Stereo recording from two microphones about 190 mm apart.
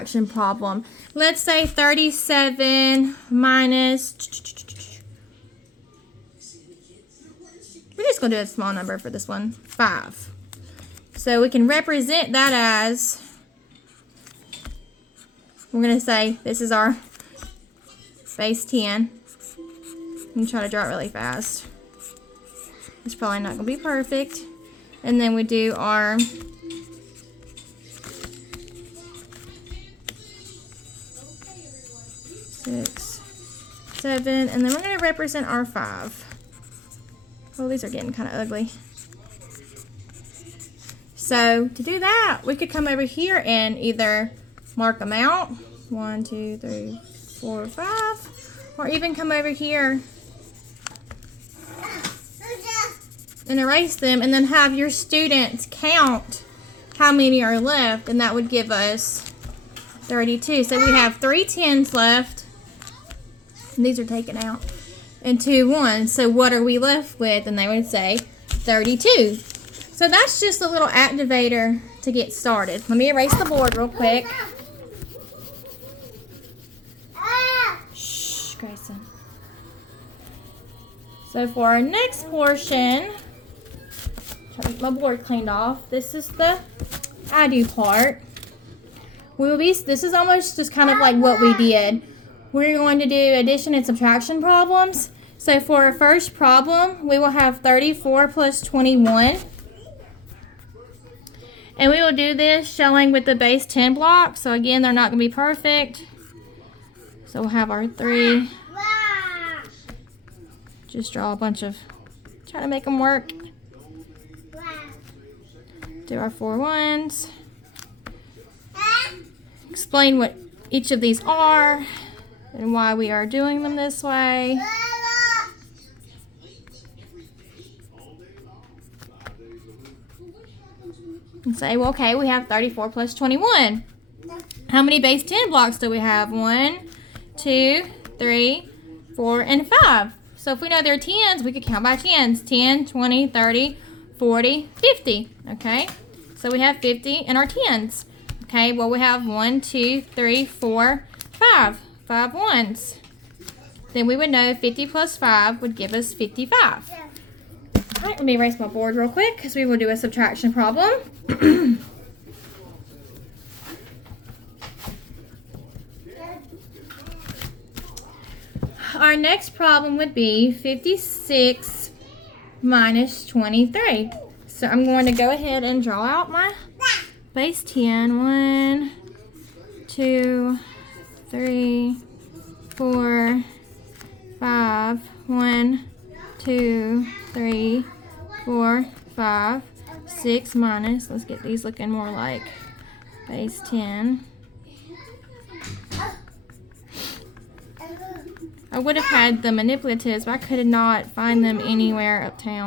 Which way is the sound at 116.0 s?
20° left (ahead or behind).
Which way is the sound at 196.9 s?
30° left (ahead or behind).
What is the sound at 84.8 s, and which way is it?
A woman's voice, 30° left (ahead or behind).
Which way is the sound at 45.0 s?
15° left (ahead or behind).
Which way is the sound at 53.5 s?
15° left (ahead or behind).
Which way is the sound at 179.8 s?
25° left (ahead or behind).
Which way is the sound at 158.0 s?
25° left (ahead or behind).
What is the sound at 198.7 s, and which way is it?
A woman's voice, 25° left (ahead or behind).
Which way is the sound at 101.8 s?
30° left (ahead or behind).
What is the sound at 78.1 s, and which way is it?
Owl, 35° left (ahead or behind).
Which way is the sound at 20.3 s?
5° left (ahead or behind).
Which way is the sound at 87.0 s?
45° left (ahead or behind).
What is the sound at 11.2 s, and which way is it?
Speech, 10° left (ahead or behind).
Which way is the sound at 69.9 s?
10° left (ahead or behind).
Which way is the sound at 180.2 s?
25° left (ahead or behind).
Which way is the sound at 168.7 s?
50° left (ahead or behind).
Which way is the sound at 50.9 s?
Centre (ahead or behind).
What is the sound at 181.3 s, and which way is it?
A woman's voice, 25° left (ahead or behind).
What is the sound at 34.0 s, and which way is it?
A woman's voice, 10° left (ahead or behind).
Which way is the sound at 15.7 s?
10° left (ahead or behind).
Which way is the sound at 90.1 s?
45° left (ahead or behind).